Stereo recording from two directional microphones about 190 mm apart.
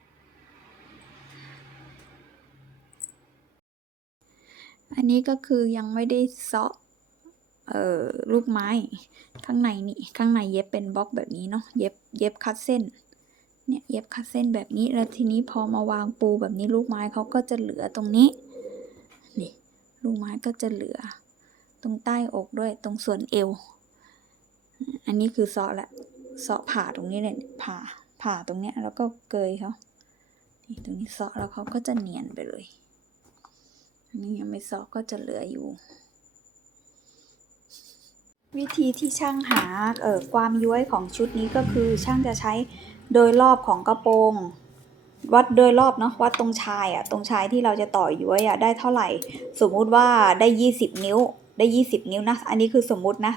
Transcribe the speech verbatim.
อันนี้ก็คือยังไม่ได้เซาะเอ่อลูกไม้ข้างในนี่ข้างในเย็บเป็นบล็อกแบบนี้เนาะเย็บเย็บคัดเส้นเนี่ยเย็บคัดเส้นแบบนี้แล้วทีนี้พอมาวางปูแบบนี้ลูกไม้เขาก็จะเหลือตรงนี้นี่ลูกไม้ก็จะเหลือตรงใต้อกด้วยตรงส่วนเอวอันนี้คือเซาะละเซาะผ่าตรงนี้เลยผ่าผ่าตรงเนี้ยแล้วก็เกยเขานี่ตรงนี้เซาะแล้วเขาก็จะเนียนไปเลยอันนี้ยังไม่เซาะก็จะเหลืออยู่วิธีที่ช่างหาเอ่อความย้วยของชุดนี้ก็คือช่างจะใช้โดยรอบของกระโปรงวัดโดยรอบเนาะวัดตรงชายอ่ะตรงชายที่เราจะต่อย้วยอ่ะได้เท่าไหร่สมมุติว่าได้ยี่สิบนิ้วได้ยี่สิบนิ้วนะอันนี้คือสมมุตินะ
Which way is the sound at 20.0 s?
45° right (ahead or behind).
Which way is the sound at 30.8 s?
35° right (ahead or behind).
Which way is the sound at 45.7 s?
Centre (ahead or behind).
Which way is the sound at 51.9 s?
Centre (ahead or behind).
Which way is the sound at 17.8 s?
40° right (ahead or behind).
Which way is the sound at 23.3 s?
55° right (ahead or behind).